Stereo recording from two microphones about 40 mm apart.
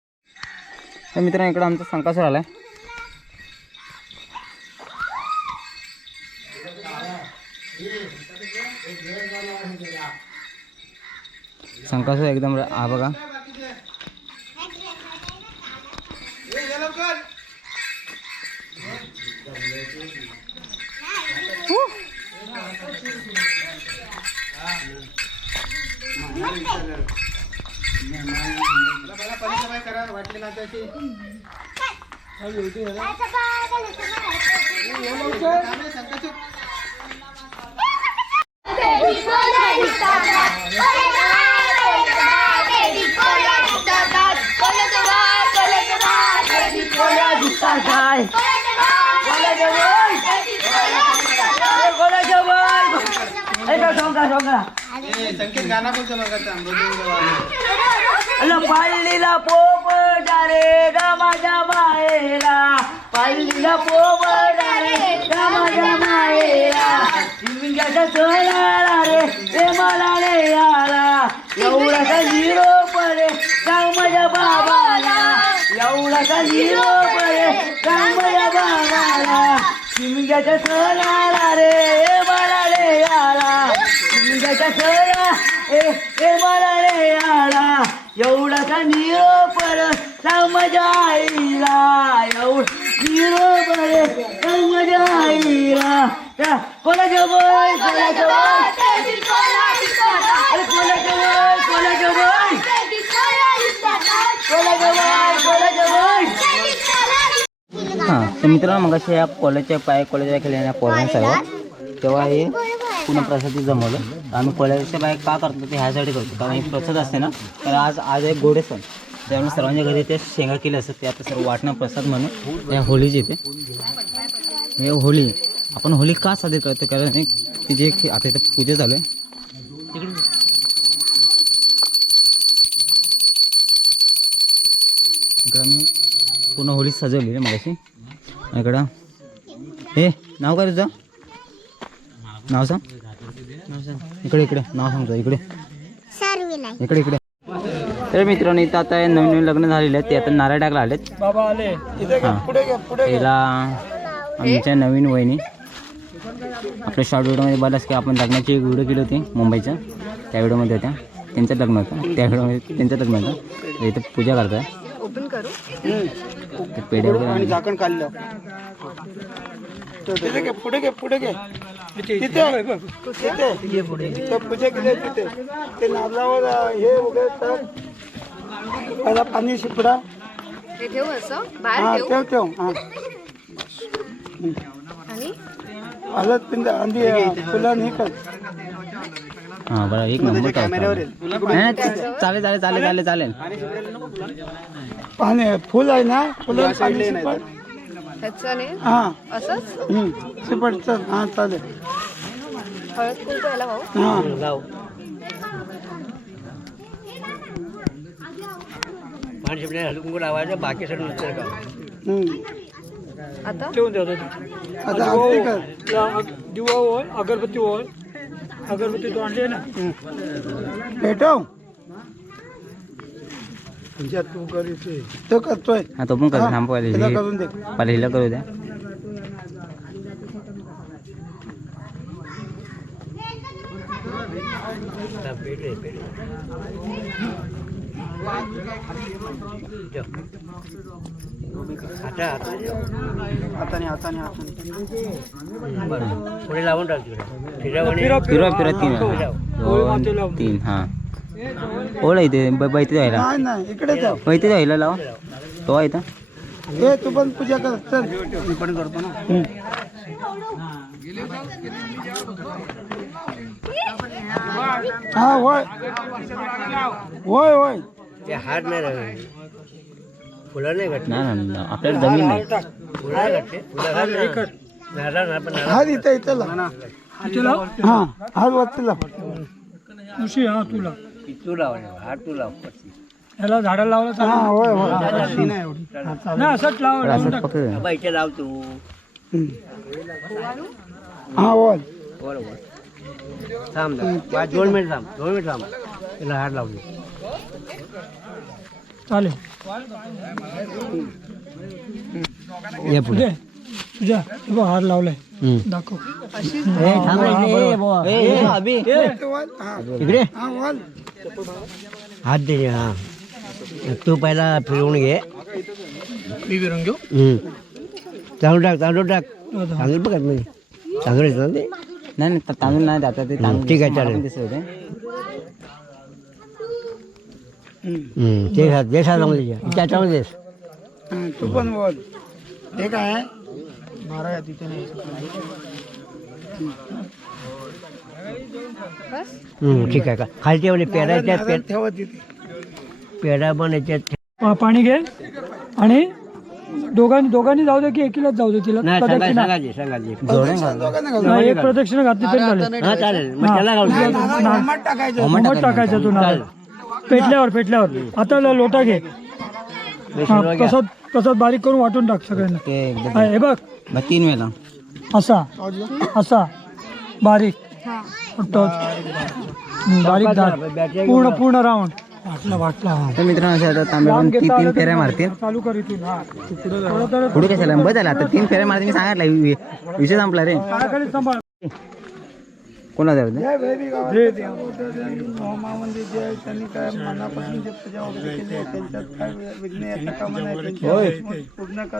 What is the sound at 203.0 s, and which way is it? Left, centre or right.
A man's voice, left.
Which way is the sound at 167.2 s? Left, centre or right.
Left.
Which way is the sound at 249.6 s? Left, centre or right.
Centre.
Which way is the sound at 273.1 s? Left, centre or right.
Left.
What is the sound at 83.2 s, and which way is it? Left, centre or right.
Speech, left.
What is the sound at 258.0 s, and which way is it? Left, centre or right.
Speech, left.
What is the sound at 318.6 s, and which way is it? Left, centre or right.
A man's voice, left.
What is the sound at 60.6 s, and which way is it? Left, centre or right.
Child singing, centre.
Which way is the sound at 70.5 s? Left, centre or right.
Left.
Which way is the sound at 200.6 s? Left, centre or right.
Left.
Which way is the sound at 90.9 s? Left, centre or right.
Left.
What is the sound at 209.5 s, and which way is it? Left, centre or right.
A man's voice, left.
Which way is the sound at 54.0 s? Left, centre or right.
Left.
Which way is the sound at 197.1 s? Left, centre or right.
Left.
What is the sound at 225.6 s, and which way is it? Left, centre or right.
A man's voice, centre.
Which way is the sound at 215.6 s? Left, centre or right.
Left.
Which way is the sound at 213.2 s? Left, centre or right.
Left.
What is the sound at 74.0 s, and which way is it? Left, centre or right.
Speech, left.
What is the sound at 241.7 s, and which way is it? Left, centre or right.
Speech, left.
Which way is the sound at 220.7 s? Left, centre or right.
Left.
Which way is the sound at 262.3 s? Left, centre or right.
Left.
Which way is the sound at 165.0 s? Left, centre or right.
Left.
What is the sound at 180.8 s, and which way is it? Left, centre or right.
Speech, left.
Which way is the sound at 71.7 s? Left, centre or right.
Centre.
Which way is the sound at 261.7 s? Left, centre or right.
Left.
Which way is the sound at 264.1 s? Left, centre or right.
Left.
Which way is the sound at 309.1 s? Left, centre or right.
Centre.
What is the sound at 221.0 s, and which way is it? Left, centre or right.
A man's voice, left.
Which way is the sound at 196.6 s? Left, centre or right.
Left.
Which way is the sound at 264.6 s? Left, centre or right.
Left.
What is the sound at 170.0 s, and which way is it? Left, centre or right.
Speech, left.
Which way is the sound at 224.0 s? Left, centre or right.
Left.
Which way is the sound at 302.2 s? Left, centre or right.
Centre.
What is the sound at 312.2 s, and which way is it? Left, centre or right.
Speech, left.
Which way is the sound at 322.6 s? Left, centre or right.
Left.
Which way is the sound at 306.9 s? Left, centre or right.
Left.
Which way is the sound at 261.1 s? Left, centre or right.
Left.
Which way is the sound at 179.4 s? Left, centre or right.
Left.